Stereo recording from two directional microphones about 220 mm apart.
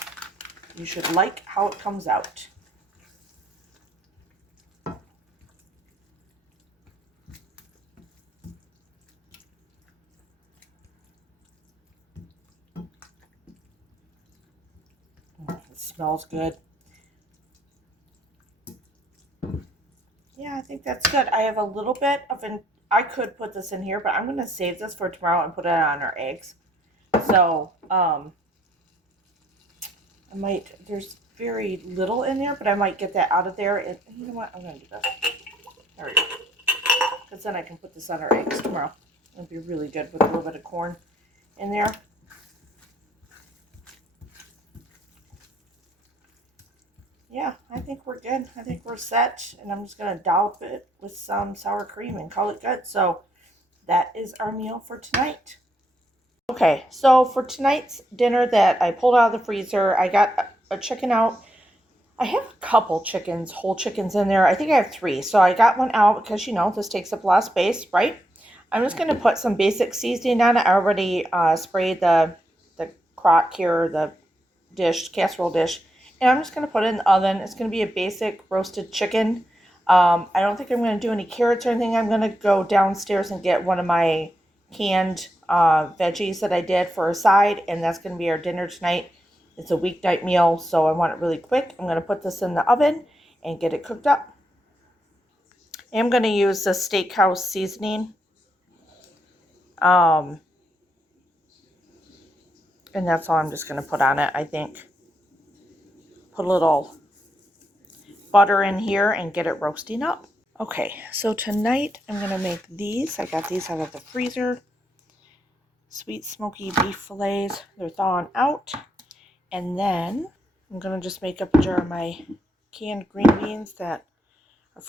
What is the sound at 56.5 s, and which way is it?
Speech, centre (ahead or behind).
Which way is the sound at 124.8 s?
5° right (ahead or behind).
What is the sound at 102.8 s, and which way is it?
Speech, centre (ahead or behind).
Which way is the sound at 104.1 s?
5° right (ahead or behind).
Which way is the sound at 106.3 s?
5° right (ahead or behind).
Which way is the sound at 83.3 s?
Centre (ahead or behind).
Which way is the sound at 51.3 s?
30° right (ahead or behind).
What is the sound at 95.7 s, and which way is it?
Speech, centre (ahead or behind).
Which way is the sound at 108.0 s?
5° right (ahead or behind).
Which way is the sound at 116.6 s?
5° right (ahead or behind).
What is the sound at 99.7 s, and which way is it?
Speech, centre (ahead or behind).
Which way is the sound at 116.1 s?
15° left (ahead or behind).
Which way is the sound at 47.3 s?
30° right (ahead or behind).